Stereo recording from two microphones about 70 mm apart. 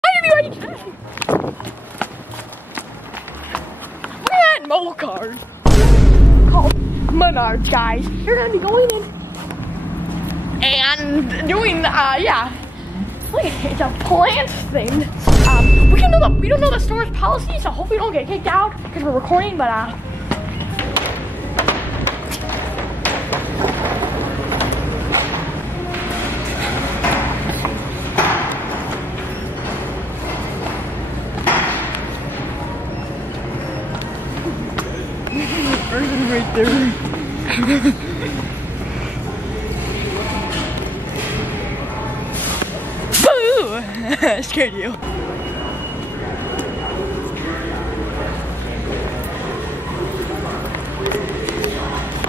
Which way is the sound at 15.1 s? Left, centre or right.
Centre.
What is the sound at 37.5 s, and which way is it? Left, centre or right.
Speech, right.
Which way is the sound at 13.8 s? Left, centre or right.
Left.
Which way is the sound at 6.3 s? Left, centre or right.
Left.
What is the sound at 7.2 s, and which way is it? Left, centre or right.
Speech, left.